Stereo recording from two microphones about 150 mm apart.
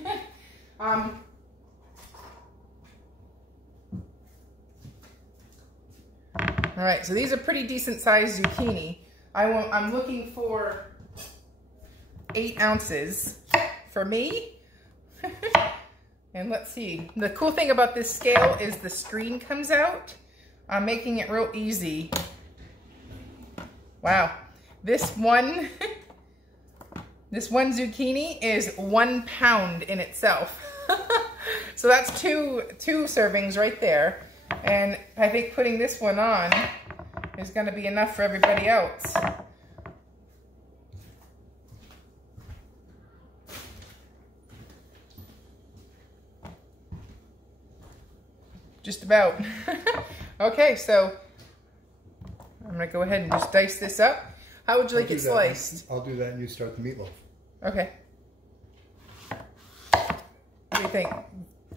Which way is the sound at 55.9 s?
90° right.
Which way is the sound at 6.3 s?
10° right (ahead or behind).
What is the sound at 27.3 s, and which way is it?
A woman's voice, 5° left (ahead or behind).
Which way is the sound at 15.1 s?
15° right (ahead or behind).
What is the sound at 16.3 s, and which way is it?
A woman's voice, 10° right (ahead or behind).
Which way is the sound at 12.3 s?
20° right (ahead or behind).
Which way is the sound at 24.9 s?
Centre (ahead or behind).